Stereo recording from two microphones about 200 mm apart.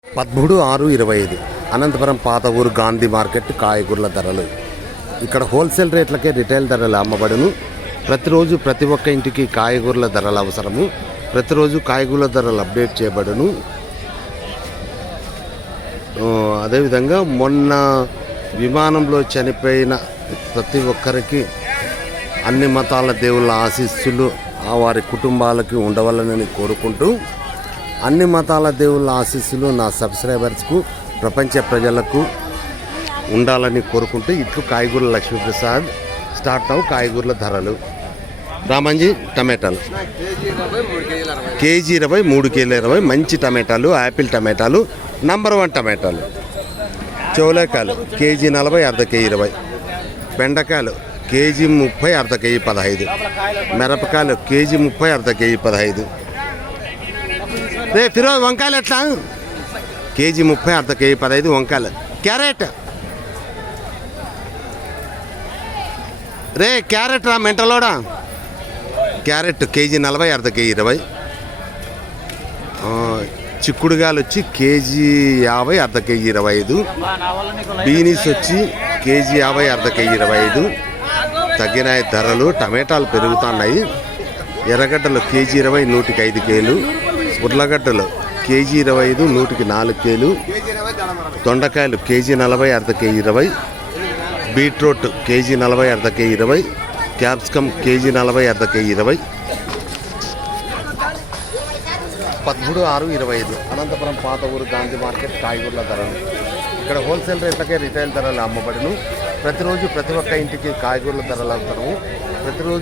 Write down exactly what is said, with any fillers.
పదమూడు ఆరు ఇరవై ఐదు అనంతపురం పాత ఊరు గాంధీ మార్కెట్ కాయగూరల ధరలు. ఇక్కడ హోల్సేల్ రేట్లకే రిటైల్ ధరలు అమ్మబడును. ప్రతిరోజు ప్రతి ఒక్క ఇంటికి కాయగూరల ధరలు అవసరము. ప్రతిరోజు కాయగూరల ధరలు అప్డేట్ చేయబడును. అదేవిధంగా మొన్న విమానంలో చనిపోయిన ప్రతి ఒక్కరికి అన్ని మతాల దేవుళ్ళ ఆశీస్సులు ఆ వారి కుటుంబాలకి ఉండవాలని కోరుకుంటూ, అన్ని మతాల దేవుళ్ళ ఆశీస్సులు నా సబ్స్క్రైబర్స్కు ప్రపంచ ప్రజలకు ఉండాలని కోరుకుంటూ ఇట్లు కాయగూరల లక్ష్మీప్రసాద్ స్టార్ట్ అవు కాయగూరల ధరలు. రామంజీ టమాటాలు కేజీ ఇరవై మూడు కేజీల ఇరవై మంచి టమాటాలు, యాపిల్ టమాటాలు, నంబర్ వన్ టమాటాలు. చౌలేకాయలు కేజీ నలభై అర్ధ కేజీ ఇరవై. బెండకాయలు కేజీ ముప్పై అర్ధ కేజీ పదహైదు. మిరపకాయలు కేజీ ముప్పై అర్ధ కేజీ పదహైదు. రే ఫిరోజ్ వంకాయలు ఎట్లా? కేజీ ముప్పై అర్ధ కేజీ పదహైదు వంకాయలు. క్యారెట్ రే క్యారెట్ రా మెంటలోడా. క్యారెట్ కేజీ నలభై అర్ధ కేజీ ఇరవై. చిక్కుడుగాయలు వచ్చి కేజీ యాభై అర్ధ కేజీ ఇరవై ఐదు. బీనీస్ వచ్చి కేజీ యాభై అర్ధ కేజీ ఇరవై ఐదు. తగ్గినాయి ధరలు. టమాటాలు పెరుగుతున్నాయి. ఎర్రగడ్డలు కేజీ ఇరవై నూటికి ఐదు కేలు. ఉర్లగడ్డలు కేజీ ఇరవై ఐదు నూటికి నాలుగు కేలు. దొండకాయలు కేజీ నలభై అర్ధ కేజీ ఇరవై. బీట్రూట్ కేజీ నలభై అర్ధ కేజీ ఇరవై. క్యాప్సికమ్ కేజీ నలభై అర్ధ కేజీ ఇరవై. పదమూడు ఆరు ఇరవై ఐదు అనంతపురం పాత ఊరు గాంధీ మార్కెట్ కాయగూరల ధరలు. ఇక్కడ హోల్సేల్ రేట్లకే రిటైల్ ధరలు అమ్మబడును. ప్రతిరోజు ప్రతి ఒక్క ఇంటికి కాయగూరల ధరలు అవసరము. ప్రతిరోజు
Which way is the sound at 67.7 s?
5° left (ahead or behind).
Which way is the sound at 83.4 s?
10° left (ahead or behind).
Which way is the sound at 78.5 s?
5° left (ahead or behind).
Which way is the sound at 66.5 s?
5° left (ahead or behind).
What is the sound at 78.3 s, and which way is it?
Speech, 15° right (ahead or behind).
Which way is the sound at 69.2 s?
5° left (ahead or behind).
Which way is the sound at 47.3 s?
5° left (ahead or behind).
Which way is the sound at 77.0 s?
10° right (ahead or behind).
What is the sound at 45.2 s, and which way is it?
A man's voice, centre (ahead or behind).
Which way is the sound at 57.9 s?
10° left (ahead or behind).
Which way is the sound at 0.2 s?
15° right (ahead or behind).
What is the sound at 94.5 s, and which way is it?
A man's voice, centre (ahead or behind).